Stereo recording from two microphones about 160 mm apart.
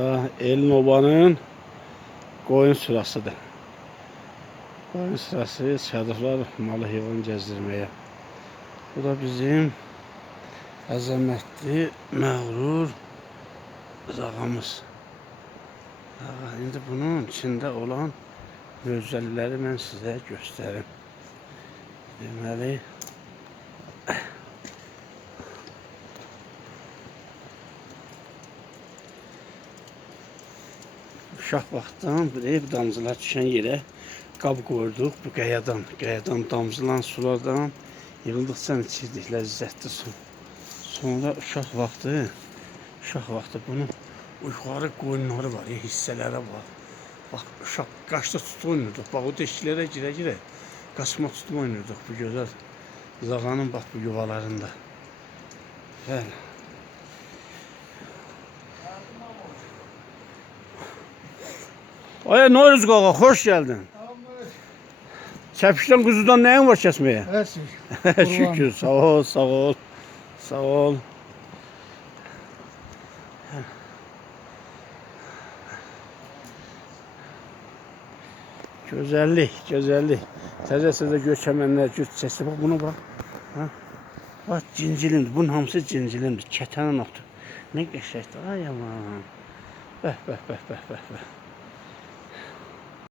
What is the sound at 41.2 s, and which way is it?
Speech, centre (ahead or behind).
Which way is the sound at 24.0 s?
15° right (ahead or behind).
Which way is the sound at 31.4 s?
10° right (ahead or behind).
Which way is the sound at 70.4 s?
5° left (ahead or behind).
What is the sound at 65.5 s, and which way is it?
A man's voice, 20° right (ahead or behind).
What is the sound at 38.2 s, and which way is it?
Speech, 15° right (ahead or behind).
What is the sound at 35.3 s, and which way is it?
Speech, 10° right (ahead or behind).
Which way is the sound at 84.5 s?
10° right (ahead or behind).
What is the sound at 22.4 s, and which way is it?
Speech, 10° right (ahead or behind).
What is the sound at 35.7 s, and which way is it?
Speech, centre (ahead or behind).